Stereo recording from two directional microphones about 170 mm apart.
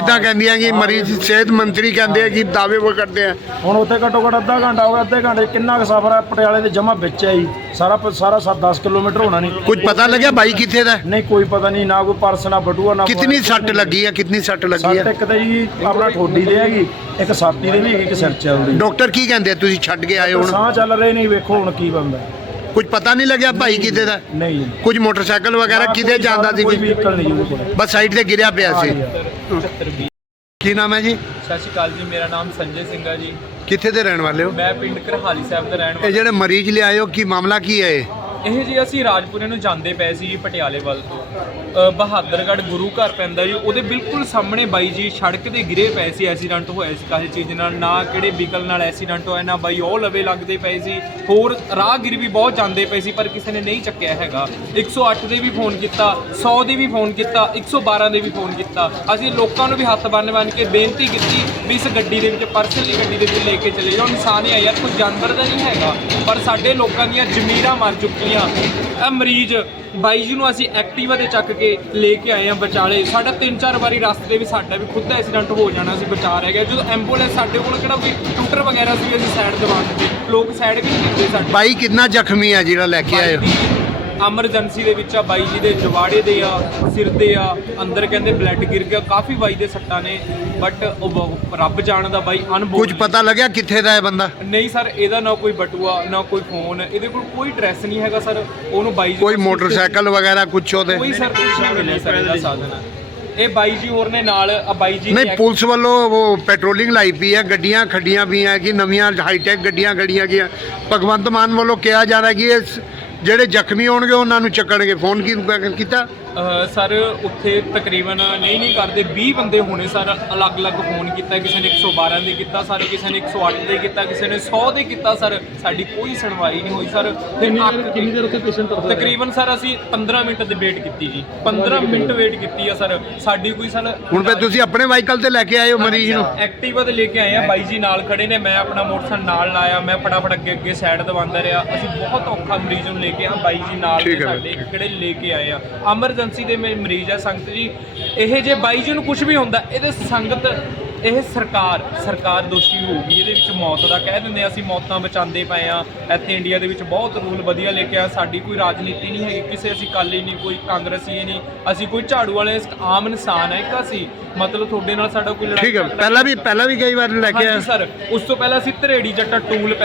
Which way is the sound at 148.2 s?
40° right (ahead or behind).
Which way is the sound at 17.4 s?
35° right (ahead or behind).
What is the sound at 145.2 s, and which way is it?
A man's voice, 35° right (ahead or behind).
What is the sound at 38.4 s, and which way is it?
A man's voice, 35° right (ahead or behind).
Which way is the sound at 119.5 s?
40° right (ahead or behind).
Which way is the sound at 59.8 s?
35° right (ahead or behind).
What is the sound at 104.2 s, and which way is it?
A man's voice, 45° right (ahead or behind).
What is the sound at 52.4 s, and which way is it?
Speech, 35° right (ahead or behind).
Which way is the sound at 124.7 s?
30° right (ahead or behind).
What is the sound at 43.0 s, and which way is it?
Speech, 35° right (ahead or behind).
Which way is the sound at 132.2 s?
40° right (ahead or behind).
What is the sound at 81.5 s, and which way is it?
Speech, 5° right (ahead or behind).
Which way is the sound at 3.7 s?
30° right (ahead or behind).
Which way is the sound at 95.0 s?
40° right (ahead or behind).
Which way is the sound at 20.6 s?
30° right (ahead or behind).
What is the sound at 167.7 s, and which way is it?
A man's voice, 35° right (ahead or behind).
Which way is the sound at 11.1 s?
30° right (ahead or behind).